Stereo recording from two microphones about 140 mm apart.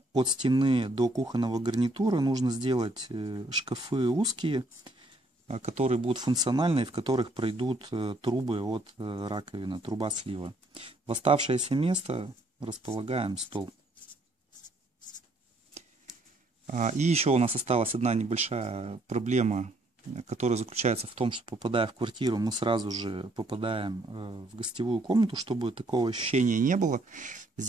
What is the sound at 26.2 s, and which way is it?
Speech, 55° right (ahead or behind).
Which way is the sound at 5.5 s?
50° right (ahead or behind).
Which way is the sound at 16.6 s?
65° right (ahead or behind).